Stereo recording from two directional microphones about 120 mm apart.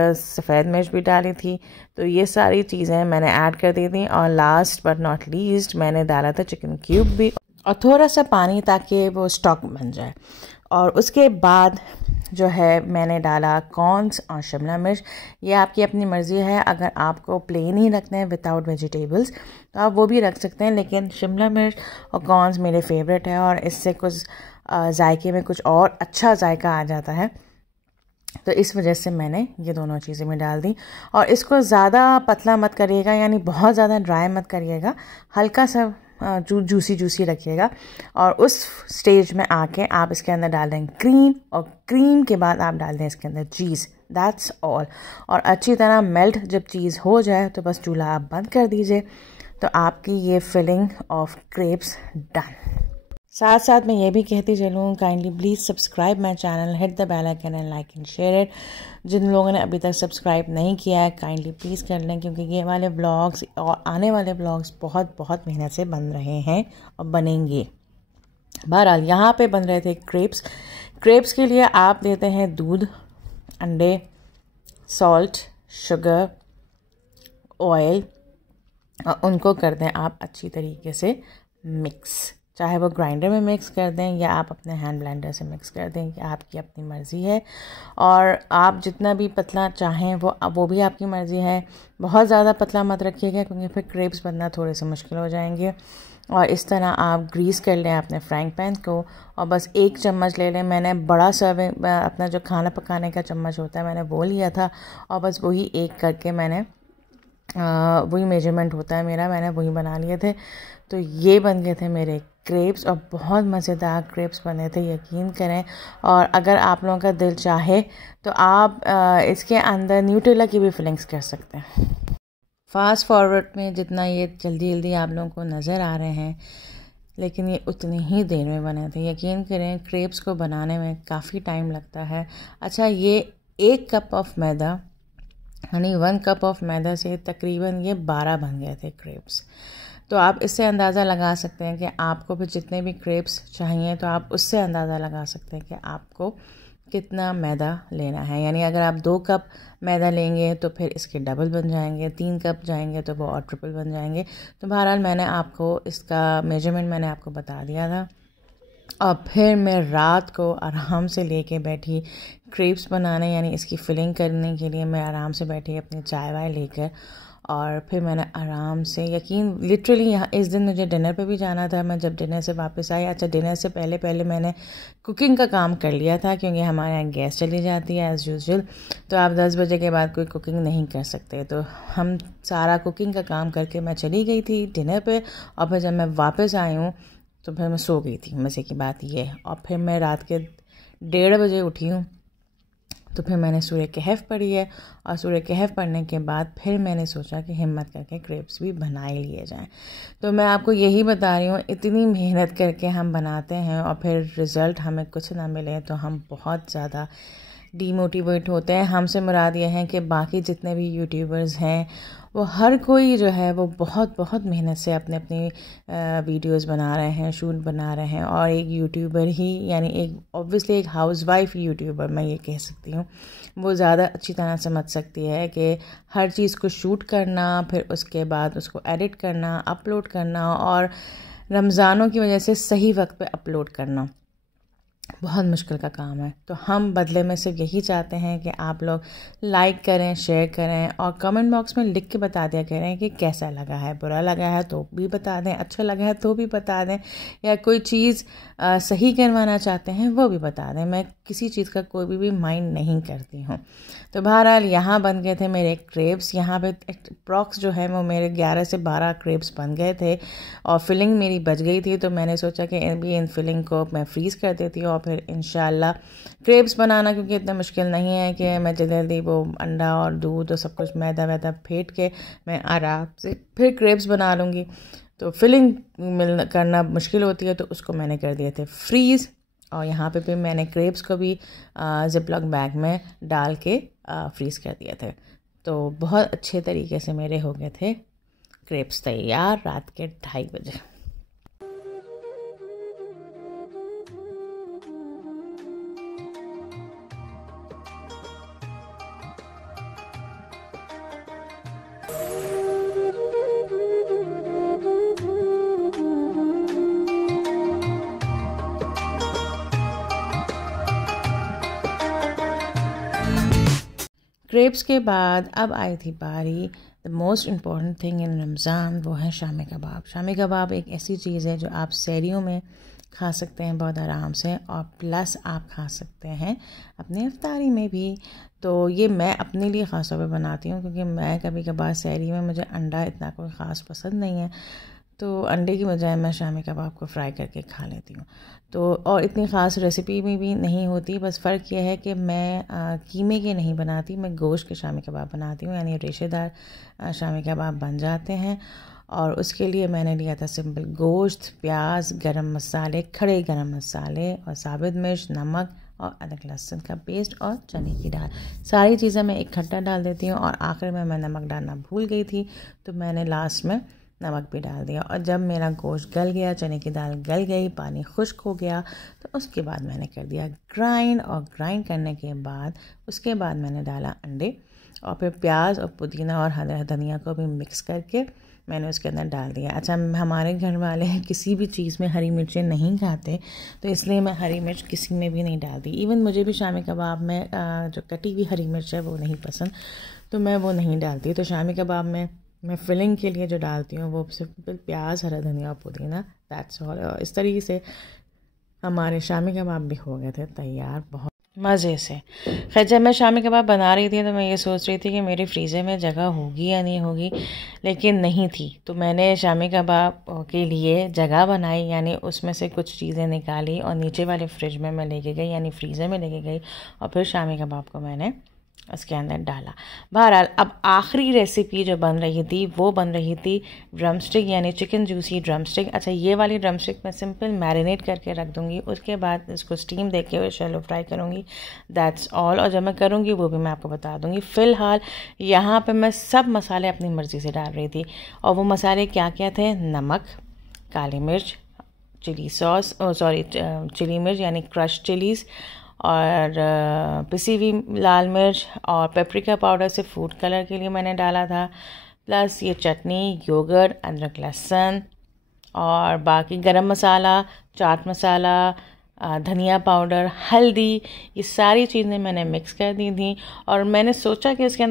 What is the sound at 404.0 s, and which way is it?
Speech, 35° left (ahead or behind).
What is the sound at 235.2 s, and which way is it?
A woman's voice, 30° left (ahead or behind).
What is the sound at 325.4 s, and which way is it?
Speech, 35° left (ahead or behind).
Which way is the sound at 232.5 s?
35° left (ahead or behind).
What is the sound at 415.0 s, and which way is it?
Speech, 45° right (ahead or behind).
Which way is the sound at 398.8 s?
40° left (ahead or behind).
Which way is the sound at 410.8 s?
5° left (ahead or behind).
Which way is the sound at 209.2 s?
30° left (ahead or behind).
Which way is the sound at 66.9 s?
45° left (ahead or behind).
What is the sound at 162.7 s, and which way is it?
A woman's voice, 35° left (ahead or behind).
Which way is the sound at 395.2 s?
40° left (ahead or behind).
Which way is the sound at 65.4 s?
55° left (ahead or behind).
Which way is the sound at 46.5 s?
20° left (ahead or behind).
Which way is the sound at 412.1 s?
25° left (ahead or behind).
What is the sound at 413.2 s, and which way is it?
Speech, 15° left (ahead or behind).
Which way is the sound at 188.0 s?
40° left (ahead or behind).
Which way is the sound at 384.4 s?
90° left.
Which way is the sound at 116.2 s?
35° left (ahead or behind).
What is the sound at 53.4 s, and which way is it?
A woman's voice, 65° left (ahead or behind).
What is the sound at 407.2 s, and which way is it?
A woman's voice, 45° right (ahead or behind).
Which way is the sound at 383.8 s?
15° left (ahead or behind).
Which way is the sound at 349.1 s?
30° left (ahead or behind).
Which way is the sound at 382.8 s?
35° left (ahead or behind).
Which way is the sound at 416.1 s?
10° left (ahead or behind).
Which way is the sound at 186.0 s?
30° left (ahead or behind).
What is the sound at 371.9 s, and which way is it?
Speech, 30° left (ahead or behind).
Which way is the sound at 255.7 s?
35° left (ahead or behind).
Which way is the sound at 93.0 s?
35° left (ahead or behind).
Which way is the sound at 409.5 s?
20° left (ahead or behind).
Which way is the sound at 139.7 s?
40° left (ahead or behind).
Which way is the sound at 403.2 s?
20° left (ahead or behind).